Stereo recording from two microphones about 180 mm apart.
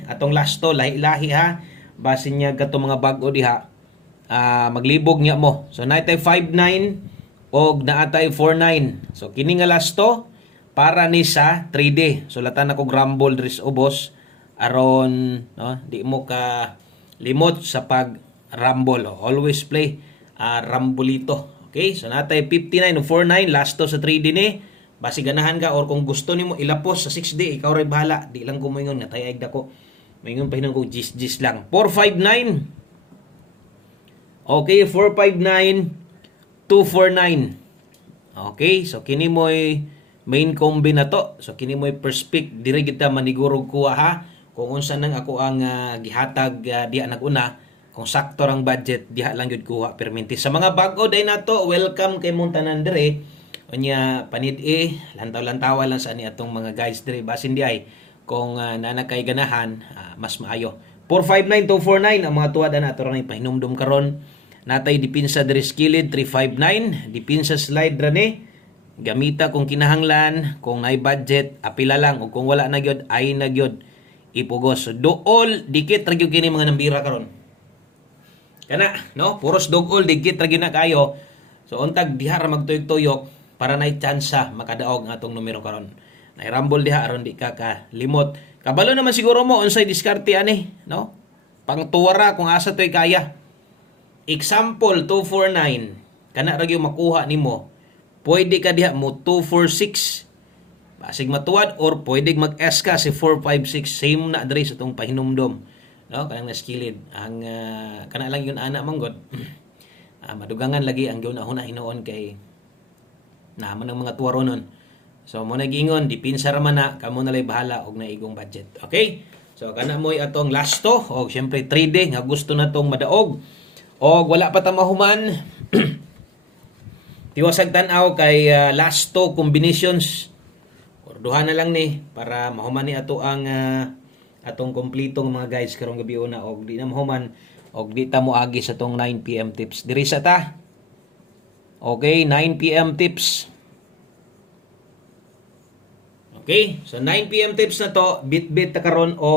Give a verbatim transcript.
Atong lasto lahi-lahi ha. Basin niya gato mga bag-o diha. Uh, maglibog niya mo. So naitay five nine og naatay four nine. So kini nga lasto para ni sa three D. So latan ako grumble dris ubos aron no di mo ka limot sa pag rumble. Always play uh, rumbolito. Okay? So natay fifty-nine o four nine lasto sa three D ni. Basi ganahan ka or kung gusto nimo ilapos sa six D, ikaw ray bahala. Di lang ko moingon natay agda ko. Moingon pa hinon ko gis-gis lang. four five nine. Okay, four five nine two four nine. Okay, so kini mo'y main combi na to. So kini mo'y first pick diri kita manigurog kuha ha. Kung unsa nang ako ang uh, gihatag uh, diha naguna, kung sakto ang budget diha lang gyud kuha perminti. Sa mga bag-o day nato, welcome kay mong tanan dire. Unya panit eh lantaw-lantawa lang sa ani atong mga guys dire basin di ay kung uh, nana kay ganahan uh, mas maayo. four five nine two four nine ang mga tuwad ana ato ra ni pahinumdum karon. Natay dipinsa diri skilled three five nine, dipinsa slide ra ni. Gamita kung kinahanglan, kung nay budget apila lang ug kung wala na gyud ay na gyud ipugos. So dool dikit ra gyud kini mga nambira karon. Kana no, puros dogol dikit ra gyud na kayo. So untag diha ra magtuyok-tuyok para nay tsansa makadaog ang atong numero karon. Nay rumble diha aron di ka ka limot. Kabalo naman siguro mo unsay diskarte ani, no? Pangtuwara kung asa toy kaya. Example two four nine. Kana ra gyud makuha nimo. Pwede ka diha mo two four six. Basig matuwad or pwede mag-S ka si four five six. Same na diri sa tong pahinumdom. No, kanang naskilid. Ang uh, kana lang yun ana manggod. uh, madugangan lagi ang gyud ahuna hinuon kay naman ang mga tuwaro nun. So mo nagingon dipinsa ra man na kamo na lay bahala og naigong budget. Okay? So kana moy atong lasto og syempre three D nga gusto na tong madaog. Og wala pa ta mahuman. Tiwasag tan-aw kay uh, lasto combinations. Orduhan na lang ni para mahuman ni ato ang uh, atong kompletong mga guys karong gabi una og di na mahuman og di ta moagi sa tong nine P M tips. Diri sa ta. Okay, nine P M tips. Okay, so nine P M tips na to, bit-bit ta karon o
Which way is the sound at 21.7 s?
40° left (ahead or behind).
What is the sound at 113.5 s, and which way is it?
A man's voice, 40° left (ahead or behind).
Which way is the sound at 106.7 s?
35° left (ahead or behind).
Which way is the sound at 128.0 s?
40° left (ahead or behind).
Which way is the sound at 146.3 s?
35° left (ahead or behind).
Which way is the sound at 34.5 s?
45° left (ahead or behind).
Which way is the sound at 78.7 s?
45° left (ahead or behind).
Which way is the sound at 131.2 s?
40° left (ahead or behind).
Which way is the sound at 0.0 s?
40° left (ahead or behind).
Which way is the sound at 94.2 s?
40° left (ahead or behind).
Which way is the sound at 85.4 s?
40° left (ahead or behind).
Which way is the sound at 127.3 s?
35° left (ahead or behind).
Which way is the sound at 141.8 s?
35° left (ahead or behind).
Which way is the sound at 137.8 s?
35° left (ahead or behind).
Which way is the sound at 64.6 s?
45° left (ahead or behind).